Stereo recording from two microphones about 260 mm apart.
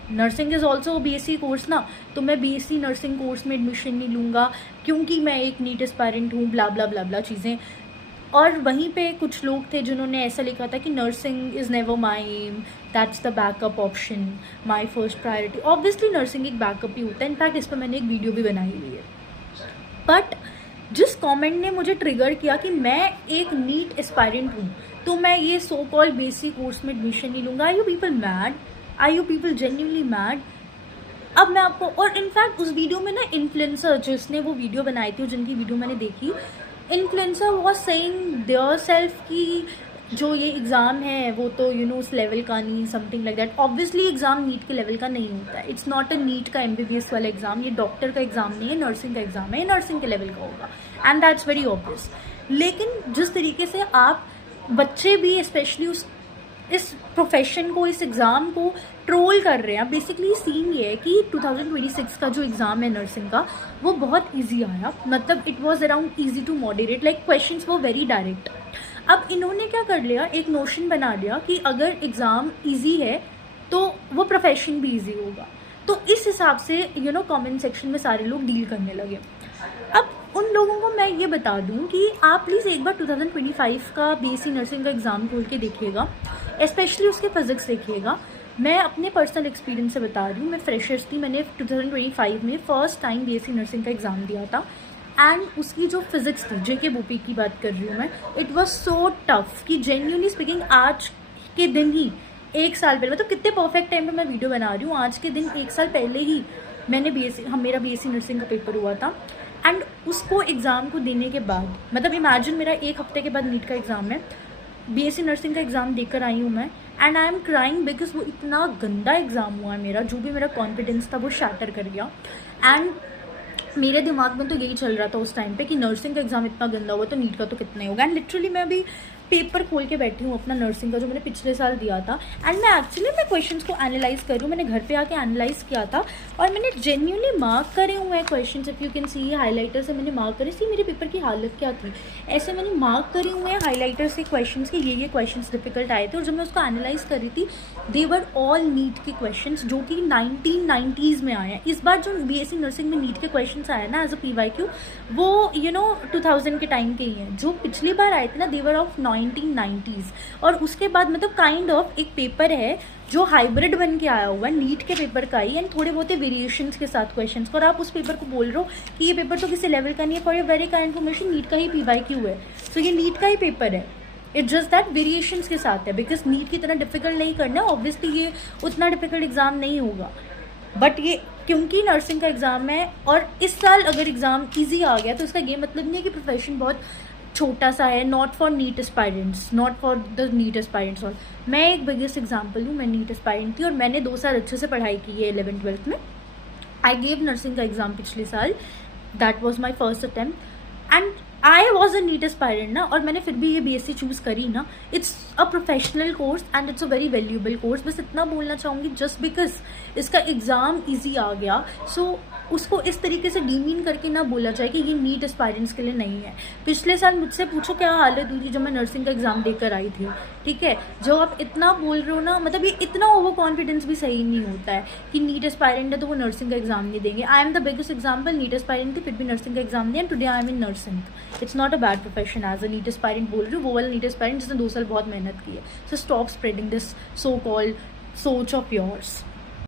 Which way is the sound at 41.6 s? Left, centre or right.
Centre.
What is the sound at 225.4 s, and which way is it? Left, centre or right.
A woman's voice, centre.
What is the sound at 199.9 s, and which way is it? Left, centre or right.
A woman's voice, centre.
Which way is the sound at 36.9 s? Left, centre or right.
Centre.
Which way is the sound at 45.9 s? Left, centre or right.
Centre.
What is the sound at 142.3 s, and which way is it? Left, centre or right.
A woman's voice, centre.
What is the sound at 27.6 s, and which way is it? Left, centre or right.
A woman's voice, centre.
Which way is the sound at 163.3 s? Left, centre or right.
Centre.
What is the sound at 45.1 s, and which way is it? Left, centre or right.
A woman's voice, left.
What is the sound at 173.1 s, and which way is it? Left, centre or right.
A woman's voice, centre.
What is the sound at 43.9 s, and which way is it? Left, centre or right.
A woman's voice, centre.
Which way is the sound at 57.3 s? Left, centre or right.
Left.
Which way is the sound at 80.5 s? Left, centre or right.
Centre.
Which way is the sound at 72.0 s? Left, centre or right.
Centre.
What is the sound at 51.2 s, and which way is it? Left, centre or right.
A woman's voice, left.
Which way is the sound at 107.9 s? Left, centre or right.
Centre.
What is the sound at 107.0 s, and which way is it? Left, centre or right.
A woman's voice, left.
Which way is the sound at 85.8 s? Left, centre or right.
Left.